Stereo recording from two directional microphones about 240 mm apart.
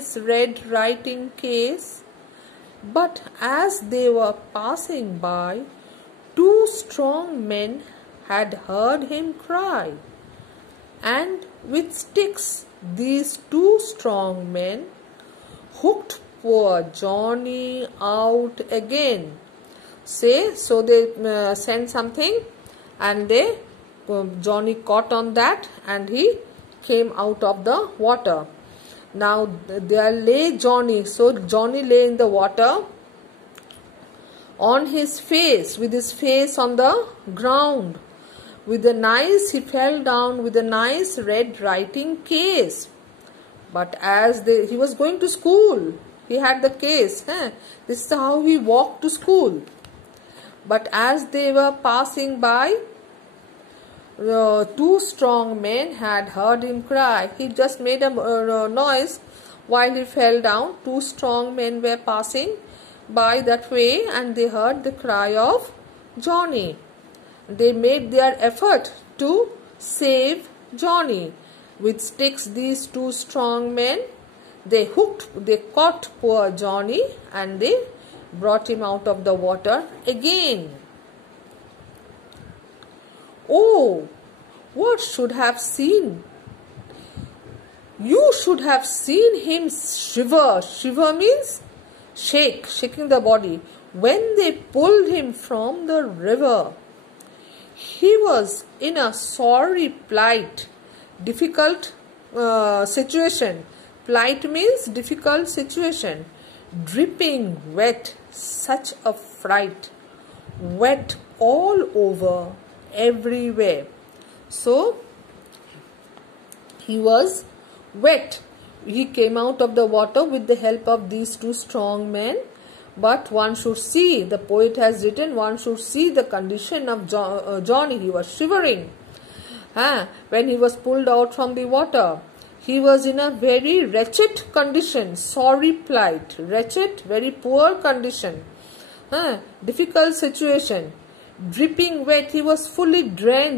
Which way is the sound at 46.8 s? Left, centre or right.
Centre.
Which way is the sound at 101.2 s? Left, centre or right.
Centre.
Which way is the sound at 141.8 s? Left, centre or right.
Centre.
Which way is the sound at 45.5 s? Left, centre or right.
Centre.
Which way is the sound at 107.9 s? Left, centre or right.
Centre.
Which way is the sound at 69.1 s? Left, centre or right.
Centre.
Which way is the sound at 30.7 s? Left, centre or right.
Centre.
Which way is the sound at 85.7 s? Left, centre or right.
Centre.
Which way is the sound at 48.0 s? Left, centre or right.
Centre.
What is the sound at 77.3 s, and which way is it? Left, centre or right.
Speech, centre.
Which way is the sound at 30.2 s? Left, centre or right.
Centre.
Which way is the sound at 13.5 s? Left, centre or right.
Centre.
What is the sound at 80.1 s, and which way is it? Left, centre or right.
Speech, centre.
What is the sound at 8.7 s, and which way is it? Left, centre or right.
A woman's voice, centre.